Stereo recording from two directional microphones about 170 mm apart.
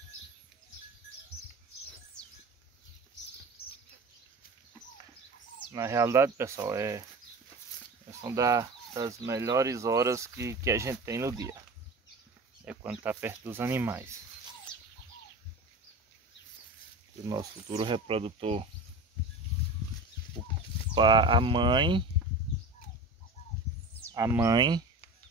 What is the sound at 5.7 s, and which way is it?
Speech, 15° right (ahead or behind).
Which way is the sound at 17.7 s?
30° right (ahead or behind).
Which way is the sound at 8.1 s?
15° right (ahead or behind).